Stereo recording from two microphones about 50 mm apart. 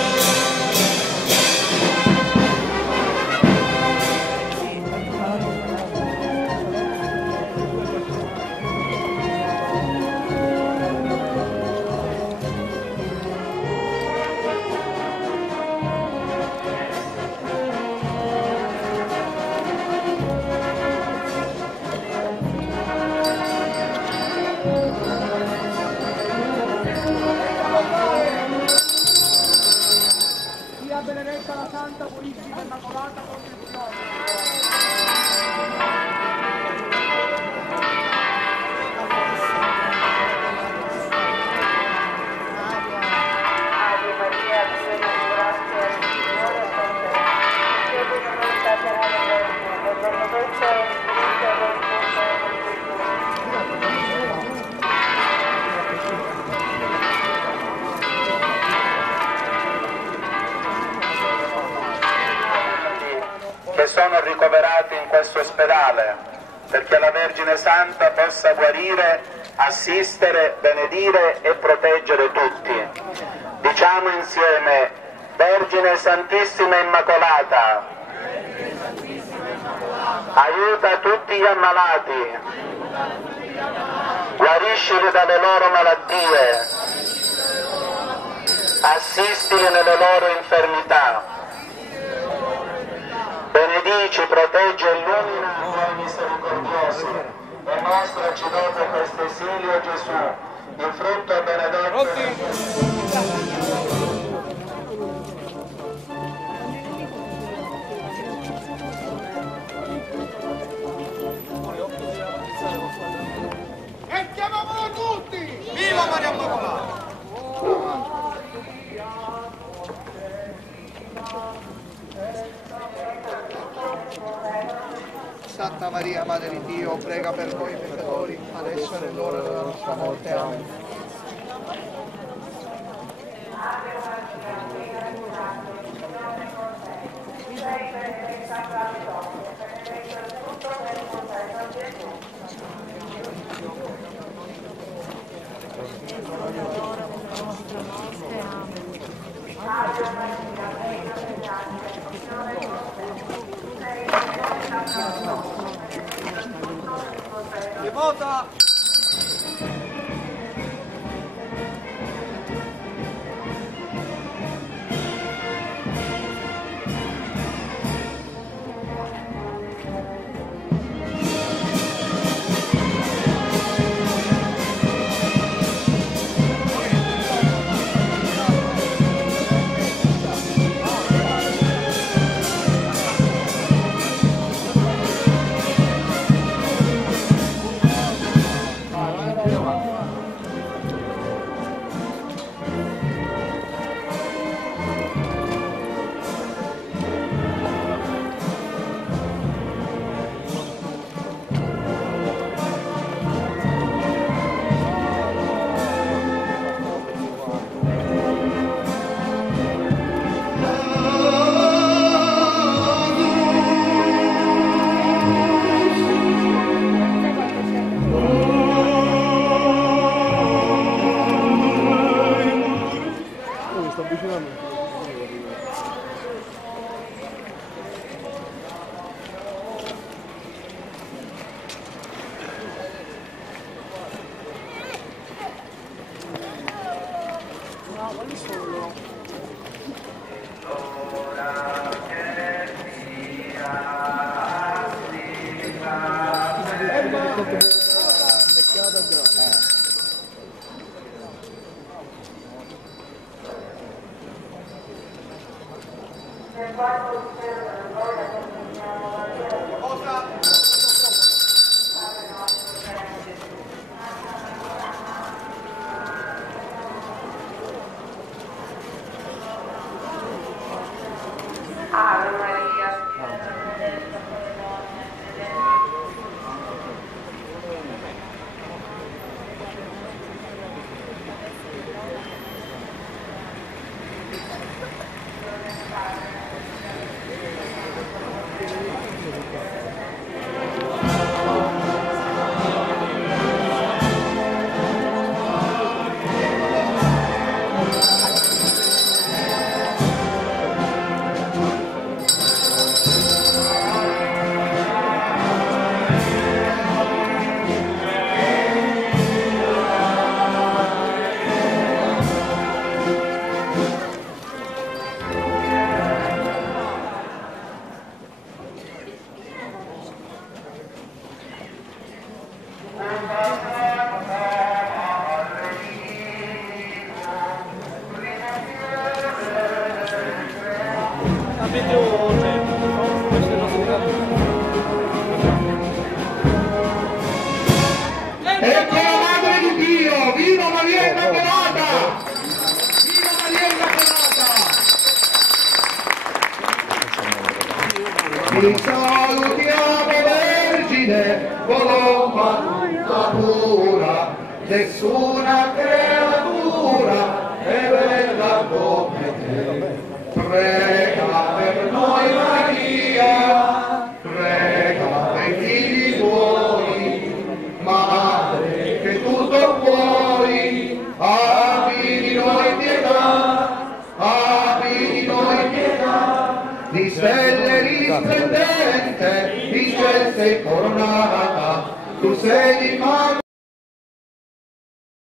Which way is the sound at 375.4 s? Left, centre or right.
Right.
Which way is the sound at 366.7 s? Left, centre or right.
Left.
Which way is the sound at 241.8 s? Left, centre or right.
Left.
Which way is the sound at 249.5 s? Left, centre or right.
Left.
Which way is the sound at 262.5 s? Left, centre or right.
Centre.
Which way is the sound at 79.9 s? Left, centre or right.
Right.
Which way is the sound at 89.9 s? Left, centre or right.
Centre.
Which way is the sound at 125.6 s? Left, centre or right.
Centre.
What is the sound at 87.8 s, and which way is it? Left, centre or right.
Music, left.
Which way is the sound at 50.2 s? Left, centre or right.
Centre.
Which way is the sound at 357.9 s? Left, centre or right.
Left.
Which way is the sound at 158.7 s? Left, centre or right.
Centre.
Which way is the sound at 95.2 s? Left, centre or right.
Centre.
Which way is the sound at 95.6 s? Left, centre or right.
Centre.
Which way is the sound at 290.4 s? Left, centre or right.
Centre.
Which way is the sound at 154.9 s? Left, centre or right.
Centre.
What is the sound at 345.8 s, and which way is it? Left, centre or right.
Applause, right.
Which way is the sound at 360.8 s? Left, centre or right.
Right.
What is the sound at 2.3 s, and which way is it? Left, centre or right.
Music, left.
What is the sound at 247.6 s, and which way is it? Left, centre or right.
Bell, left.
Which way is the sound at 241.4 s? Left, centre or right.
Centre.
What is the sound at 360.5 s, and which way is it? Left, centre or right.
Sheep, right.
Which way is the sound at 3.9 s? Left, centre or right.
Centre.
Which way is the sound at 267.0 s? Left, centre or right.
Centre.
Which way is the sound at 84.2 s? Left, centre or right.
Centre.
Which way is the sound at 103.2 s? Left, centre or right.
Centre.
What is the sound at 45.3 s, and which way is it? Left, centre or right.
Bell, centre.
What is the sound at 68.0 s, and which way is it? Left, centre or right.
A man's voice, right.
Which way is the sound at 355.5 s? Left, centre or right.
Right.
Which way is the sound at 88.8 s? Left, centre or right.
Left.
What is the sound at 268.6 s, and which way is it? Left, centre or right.
Vehicle, centre.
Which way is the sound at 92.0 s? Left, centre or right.
Right.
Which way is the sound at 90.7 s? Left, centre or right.
Centre.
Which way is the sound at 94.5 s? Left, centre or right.
Centre.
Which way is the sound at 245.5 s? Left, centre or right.
Left.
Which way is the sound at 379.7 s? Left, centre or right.
Right.